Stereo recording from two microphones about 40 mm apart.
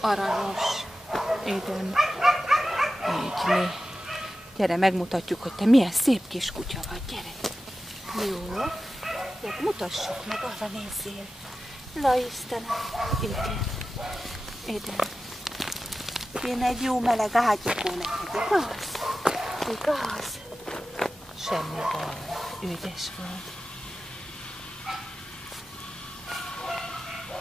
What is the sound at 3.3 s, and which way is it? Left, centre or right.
Speech, centre.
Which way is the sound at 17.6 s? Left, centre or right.
Centre.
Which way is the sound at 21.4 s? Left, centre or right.
Centre.